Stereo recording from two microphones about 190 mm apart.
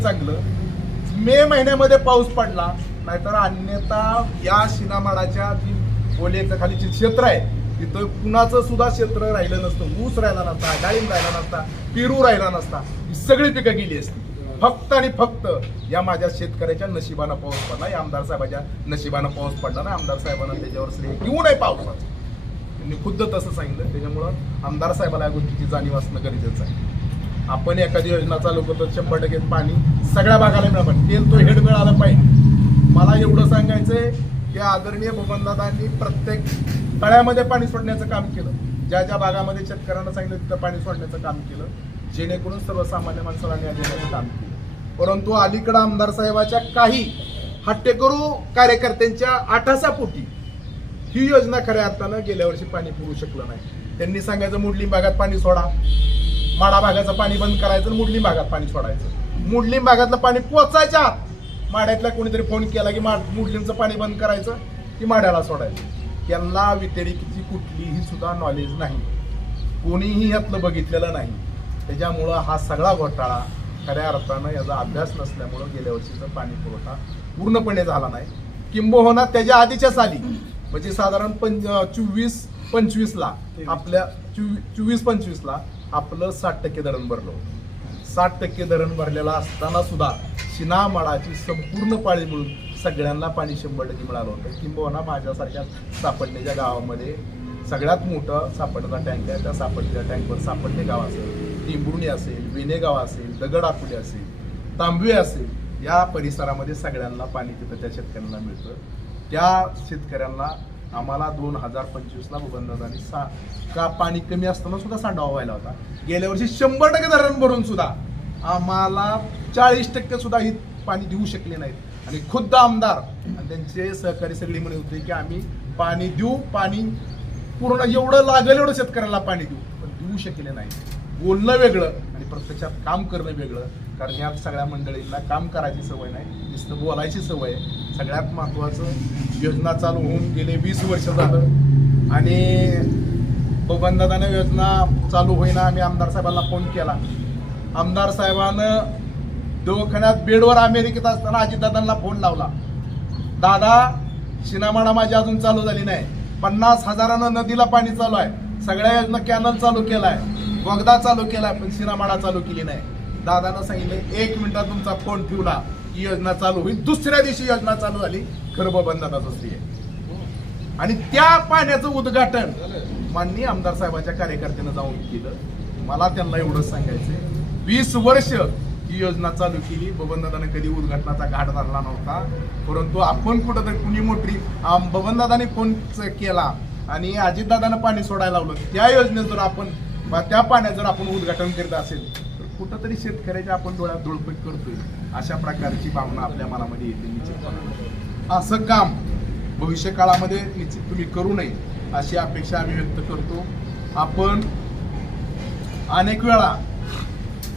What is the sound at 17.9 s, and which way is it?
A man's voice, 10° left (ahead or behind).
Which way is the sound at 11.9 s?
Centre (ahead or behind).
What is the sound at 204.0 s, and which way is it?
Speech, centre (ahead or behind).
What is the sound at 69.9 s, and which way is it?
A man's voice, 5° left (ahead or behind).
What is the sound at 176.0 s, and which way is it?
A man's voice, 5° left (ahead or behind).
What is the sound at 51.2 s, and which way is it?
A man's voice, 5° right (ahead or behind).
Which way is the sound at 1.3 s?
5° left (ahead or behind).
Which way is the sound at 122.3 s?
5° left (ahead or behind).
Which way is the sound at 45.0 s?
15° left (ahead or behind).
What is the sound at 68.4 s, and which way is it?
A man's voice, 5° left (ahead or behind).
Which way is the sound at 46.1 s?
15° left (ahead or behind).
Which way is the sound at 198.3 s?
Centre (ahead or behind).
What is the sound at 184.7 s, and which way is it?
Speech, 5° left (ahead or behind).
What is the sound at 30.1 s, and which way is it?
A man's voice, 5° left (ahead or behind).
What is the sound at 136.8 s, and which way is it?
A man's voice, 5° left (ahead or behind).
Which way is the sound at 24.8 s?
5° left (ahead or behind).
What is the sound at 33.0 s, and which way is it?
A man's voice, 5° left (ahead or behind).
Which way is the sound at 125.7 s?
Centre (ahead or behind).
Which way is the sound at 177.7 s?
5° left (ahead or behind).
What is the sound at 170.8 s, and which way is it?
A man's voice, 5° left (ahead or behind).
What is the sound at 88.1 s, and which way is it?
A man's voice, 5° left (ahead or behind).